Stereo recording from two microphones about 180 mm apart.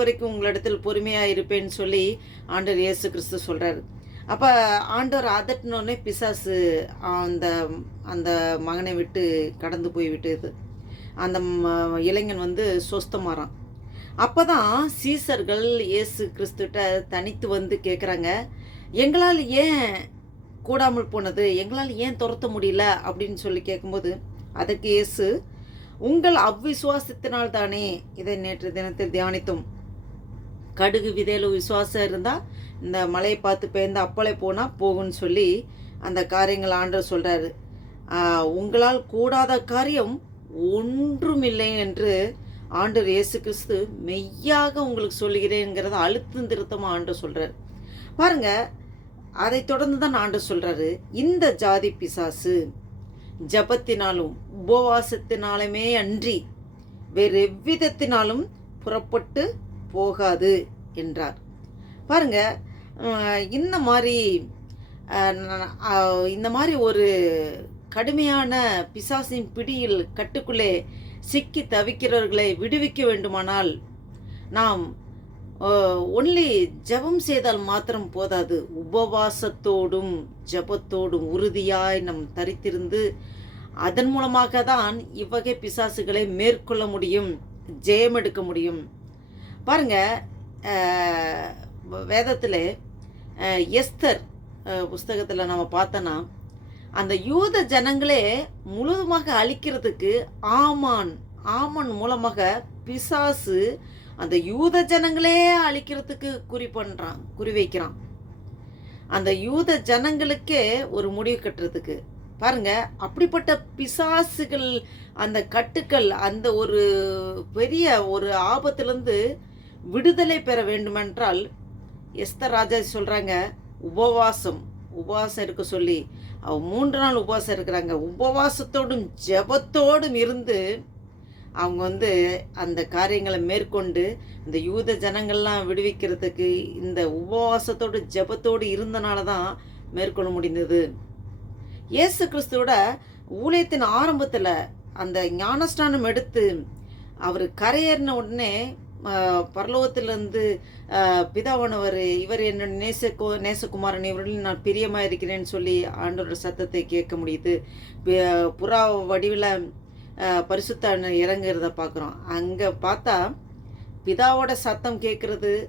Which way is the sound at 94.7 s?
20° left (ahead or behind).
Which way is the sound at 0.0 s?
20° left (ahead or behind).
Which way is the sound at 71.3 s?
20° left (ahead or behind).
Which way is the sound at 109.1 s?
20° left (ahead or behind).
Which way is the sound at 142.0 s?
20° left (ahead or behind).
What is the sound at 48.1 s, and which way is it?
Speech, 15° left (ahead or behind).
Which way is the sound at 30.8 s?
20° left (ahead or behind).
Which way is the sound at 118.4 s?
20° left (ahead or behind).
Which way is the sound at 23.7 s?
20° left (ahead or behind).